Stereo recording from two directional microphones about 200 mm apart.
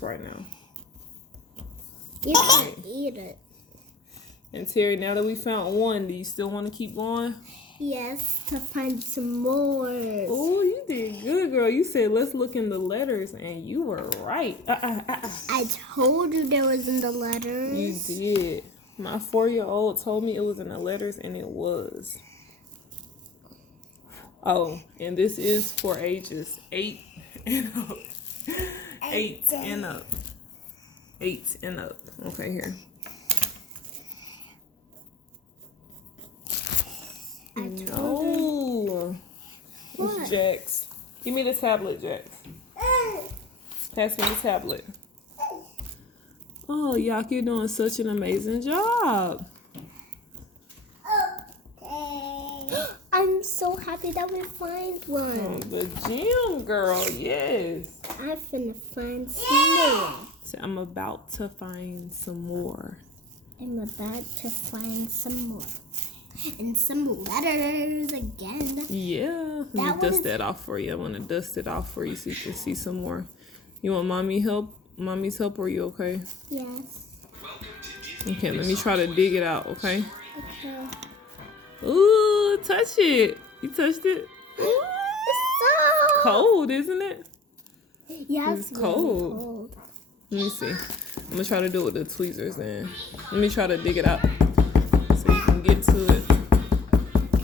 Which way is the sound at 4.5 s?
15° left (ahead or behind).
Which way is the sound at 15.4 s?
60° right (ahead or behind).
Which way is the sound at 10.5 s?
10° left (ahead or behind).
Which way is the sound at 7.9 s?
35° right (ahead or behind).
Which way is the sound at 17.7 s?
15° left (ahead or behind).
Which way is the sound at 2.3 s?
20° left (ahead or behind).